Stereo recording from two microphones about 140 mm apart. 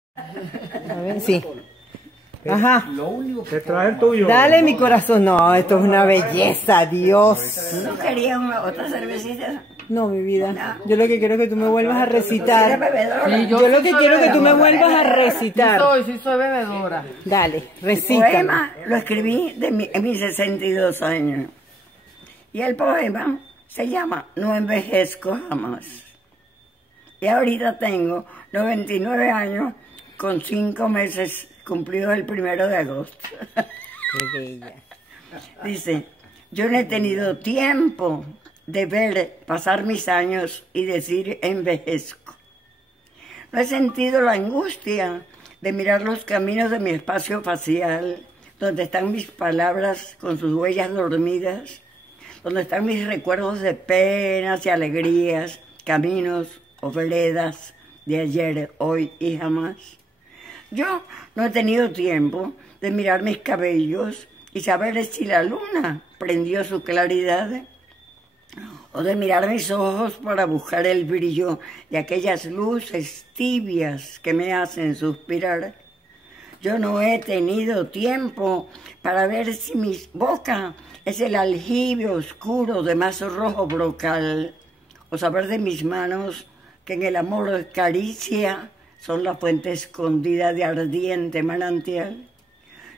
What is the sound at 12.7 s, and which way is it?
A woman's voice, centre (ahead or behind).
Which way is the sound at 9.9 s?
20° left (ahead or behind).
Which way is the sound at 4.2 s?
10° left (ahead or behind).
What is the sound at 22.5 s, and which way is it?
Speech, 10° left (ahead or behind).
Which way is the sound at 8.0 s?
5° left (ahead or behind).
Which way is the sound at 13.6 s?
30° left (ahead or behind).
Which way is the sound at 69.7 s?
Centre (ahead or behind).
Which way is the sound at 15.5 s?
20° left (ahead or behind).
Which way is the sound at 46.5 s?
5° left (ahead or behind).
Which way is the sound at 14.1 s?
50° left (ahead or behind).